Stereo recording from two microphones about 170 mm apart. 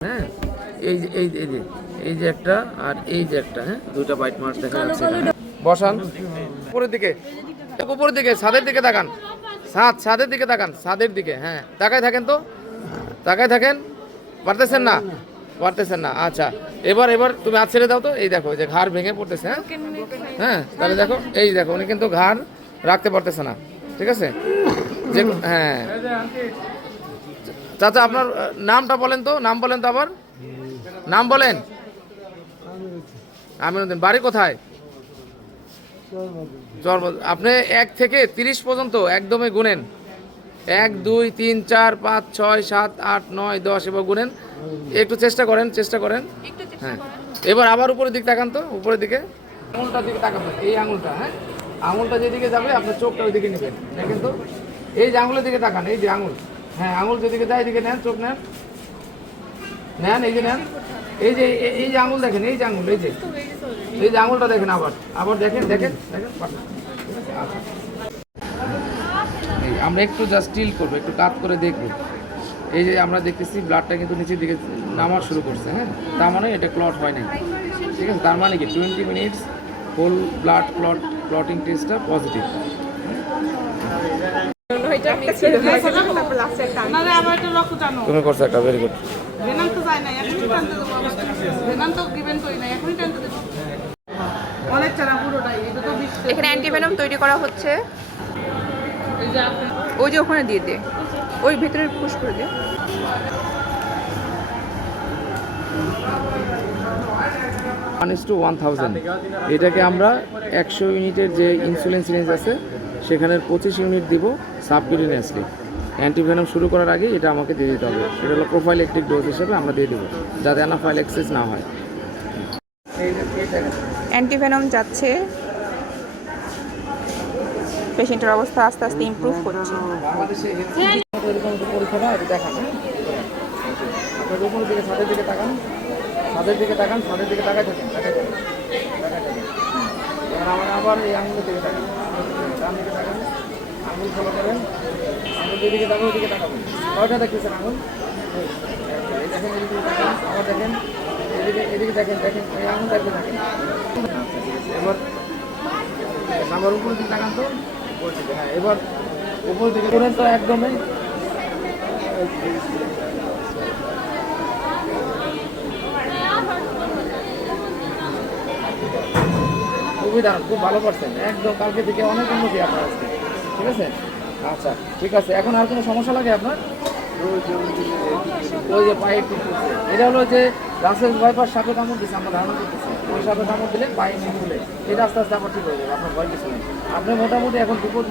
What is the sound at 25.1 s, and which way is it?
Speech, 20° left (ahead or behind).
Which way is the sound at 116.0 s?
30° left (ahead or behind).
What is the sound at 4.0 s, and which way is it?
A man's voice, 25° left (ahead or behind).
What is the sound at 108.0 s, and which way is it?
Speech, 20° left (ahead or behind).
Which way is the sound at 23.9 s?
20° left (ahead or behind).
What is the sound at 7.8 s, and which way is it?
A man's voice, 30° left (ahead or behind).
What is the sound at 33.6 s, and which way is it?
Speech, 20° left (ahead or behind).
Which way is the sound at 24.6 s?
10° left (ahead or behind).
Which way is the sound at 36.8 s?
25° left (ahead or behind).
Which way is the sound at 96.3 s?
Centre (ahead or behind).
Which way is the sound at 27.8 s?
20° left (ahead or behind).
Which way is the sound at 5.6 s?
5° left (ahead or behind).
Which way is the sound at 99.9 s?
Centre (ahead or behind).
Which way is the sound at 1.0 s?
25° left (ahead or behind).